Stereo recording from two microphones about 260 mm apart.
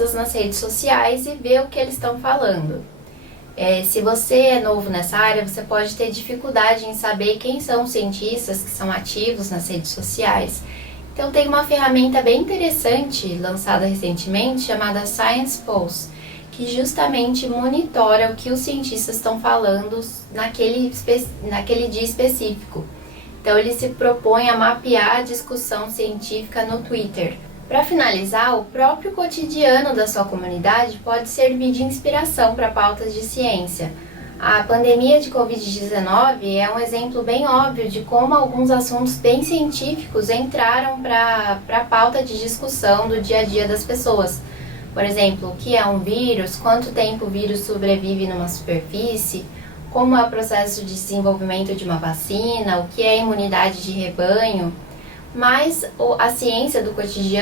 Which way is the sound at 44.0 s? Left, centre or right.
Left.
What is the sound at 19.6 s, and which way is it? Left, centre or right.
A woman's voice, centre.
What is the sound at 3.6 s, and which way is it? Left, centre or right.
A woman's voice, centre.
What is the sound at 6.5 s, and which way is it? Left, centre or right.
A woman's voice, centre.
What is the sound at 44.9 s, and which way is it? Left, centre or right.
A woman's voice, centre.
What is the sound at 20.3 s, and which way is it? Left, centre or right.
A woman's voice, centre.